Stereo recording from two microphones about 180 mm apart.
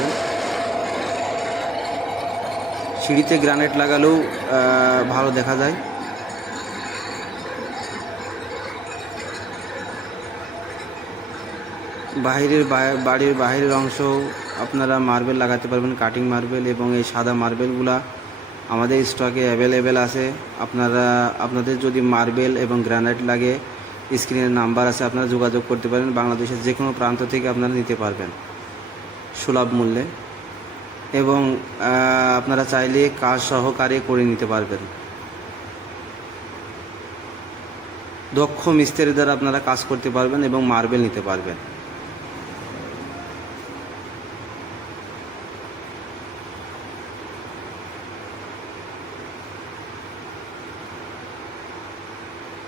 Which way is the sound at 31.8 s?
15° right (ahead or behind).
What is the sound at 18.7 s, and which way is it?
Speech, 10° right (ahead or behind).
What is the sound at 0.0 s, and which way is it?
Vehicle, centre (ahead or behind).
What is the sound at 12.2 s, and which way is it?
A man's voice, 15° right (ahead or behind).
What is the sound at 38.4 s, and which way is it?
A man's voice, 10° right (ahead or behind).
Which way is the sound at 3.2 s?
15° right (ahead or behind).